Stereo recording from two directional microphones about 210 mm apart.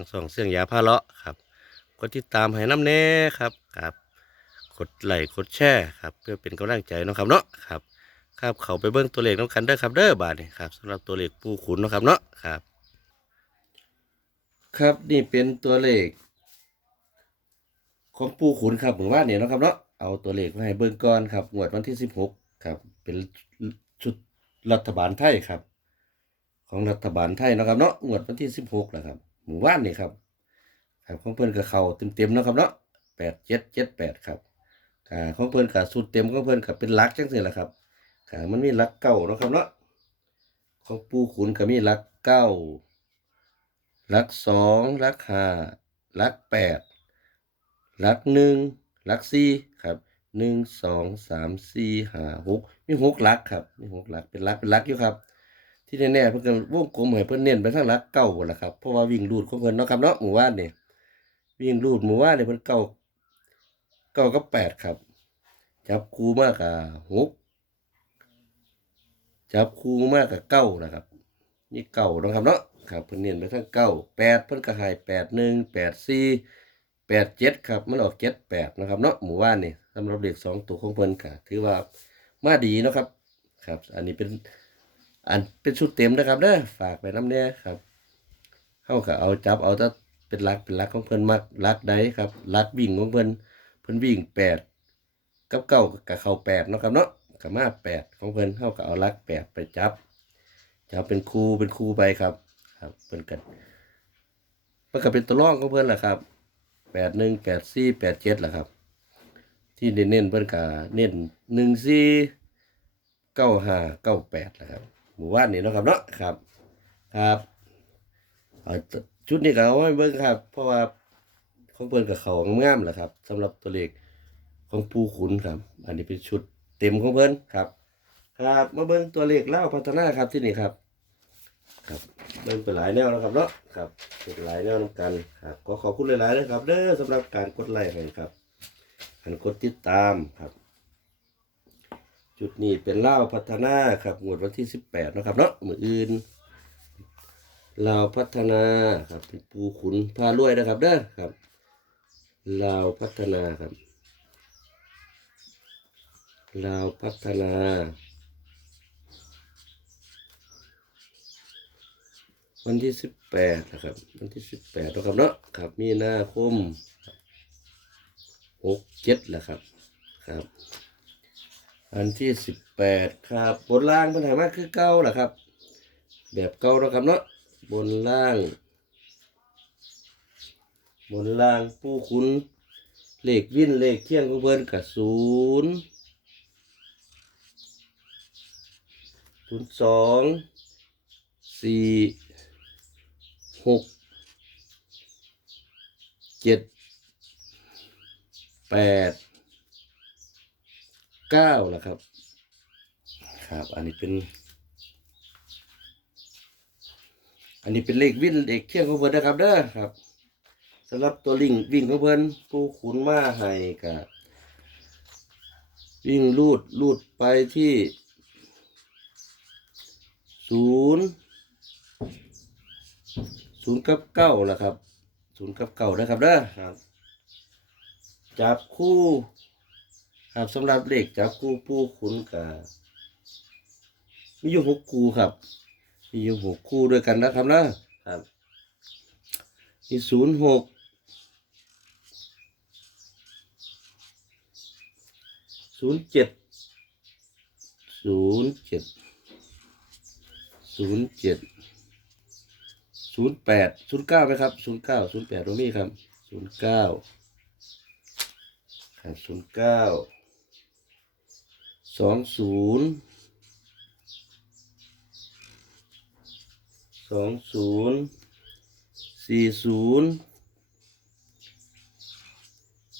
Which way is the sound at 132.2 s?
45° right (ahead or behind).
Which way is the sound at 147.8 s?
55° right (ahead or behind).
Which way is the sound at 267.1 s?
50° right (ahead or behind).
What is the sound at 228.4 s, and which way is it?
Speech, 45° right (ahead or behind).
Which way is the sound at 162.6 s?
50° right (ahead or behind).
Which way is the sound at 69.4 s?
50° right (ahead or behind).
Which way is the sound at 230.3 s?
40° right (ahead or behind).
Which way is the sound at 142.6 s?
50° right (ahead or behind).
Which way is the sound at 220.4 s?
55° right (ahead or behind).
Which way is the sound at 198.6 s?
50° right (ahead or behind).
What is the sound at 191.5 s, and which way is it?
Speech, 50° right (ahead or behind).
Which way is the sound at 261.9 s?
55° right (ahead or behind).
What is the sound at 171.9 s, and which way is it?
Speech, 40° right (ahead or behind).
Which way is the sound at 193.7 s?
50° right (ahead or behind).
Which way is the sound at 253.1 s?
50° right (ahead or behind).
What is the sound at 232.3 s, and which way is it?
Speech, 50° right (ahead or behind).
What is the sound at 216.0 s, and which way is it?
Speech, 50° right (ahead or behind).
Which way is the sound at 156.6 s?
55° right (ahead or behind).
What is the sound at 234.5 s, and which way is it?
Speech, 50° right (ahead or behind).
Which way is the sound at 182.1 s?
50° right (ahead or behind).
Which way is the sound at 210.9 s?
50° right (ahead or behind).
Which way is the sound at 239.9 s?
50° right (ahead or behind).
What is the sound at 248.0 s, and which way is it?
Speech, 50° right (ahead or behind).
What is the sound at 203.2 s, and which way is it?
Speech, 40° right (ahead or behind).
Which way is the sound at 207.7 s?
50° right (ahead or behind).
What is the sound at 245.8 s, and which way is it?
Speech, 50° right (ahead or behind).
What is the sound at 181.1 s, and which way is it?
Speech, 50° right (ahead or behind).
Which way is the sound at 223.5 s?
55° right (ahead or behind).